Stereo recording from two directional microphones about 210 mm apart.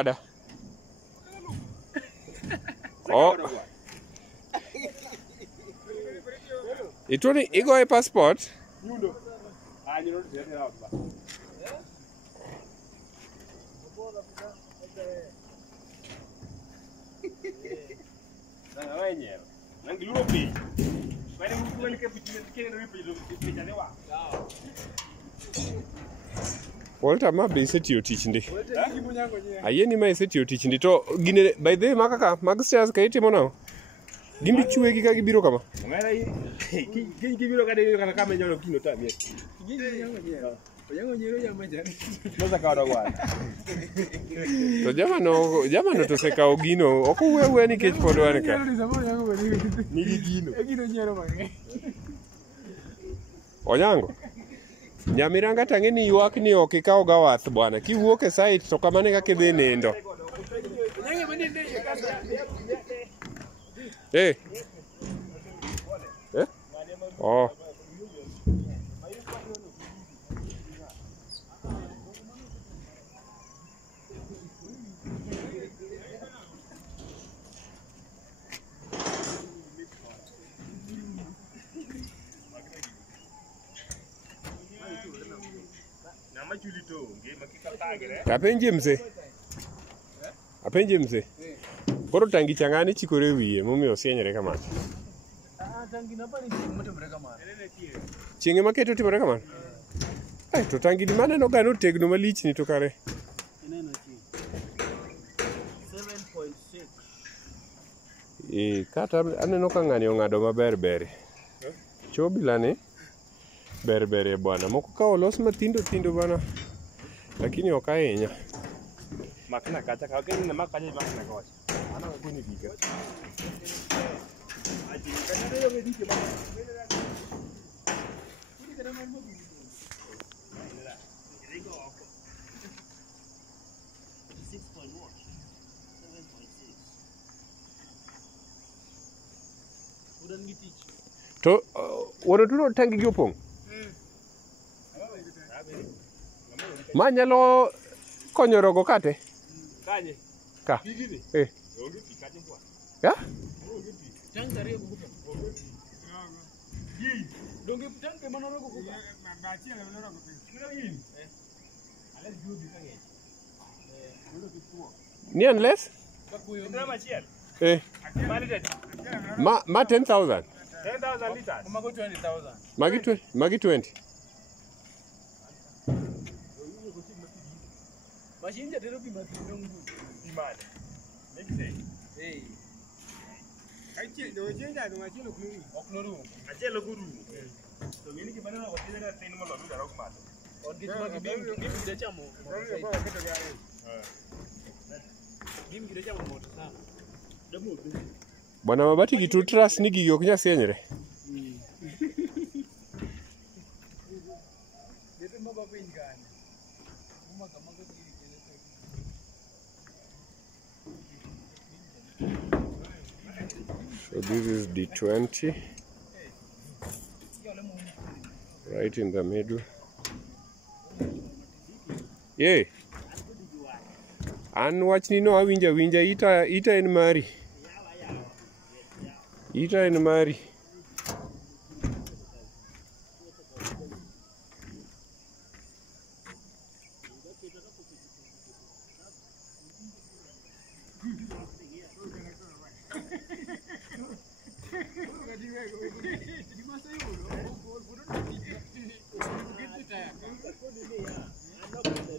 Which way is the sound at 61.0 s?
35° right (ahead or behind).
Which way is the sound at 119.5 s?
45° right (ahead or behind).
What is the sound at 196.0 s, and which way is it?
Speech, 15° left (ahead or behind).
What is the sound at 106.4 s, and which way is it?
Cricket, 15° right (ahead or behind).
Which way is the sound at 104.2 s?
55° left (ahead or behind).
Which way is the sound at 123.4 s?
55° left (ahead or behind).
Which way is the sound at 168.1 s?
Centre (ahead or behind).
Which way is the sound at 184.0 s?
50° right (ahead or behind).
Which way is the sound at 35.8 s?
40° left (ahead or behind).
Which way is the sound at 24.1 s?
55° left (ahead or behind).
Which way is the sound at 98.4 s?
15° right (ahead or behind).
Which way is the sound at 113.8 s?
15° right (ahead or behind).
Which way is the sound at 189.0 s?
35° right (ahead or behind).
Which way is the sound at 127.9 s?
40° left (ahead or behind).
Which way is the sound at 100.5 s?
15° right (ahead or behind).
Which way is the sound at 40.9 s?
45° left (ahead or behind).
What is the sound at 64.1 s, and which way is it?
Speech, centre (ahead or behind).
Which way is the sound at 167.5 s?
10° right (ahead or behind).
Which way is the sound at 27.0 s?
15° right (ahead or behind).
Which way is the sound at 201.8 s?
35° left (ahead or behind).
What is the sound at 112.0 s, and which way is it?
Speech, 5° left (ahead or behind).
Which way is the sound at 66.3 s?
10° left (ahead or behind).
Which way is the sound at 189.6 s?
20° right (ahead or behind).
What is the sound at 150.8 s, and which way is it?
Speech, 25° left (ahead or behind).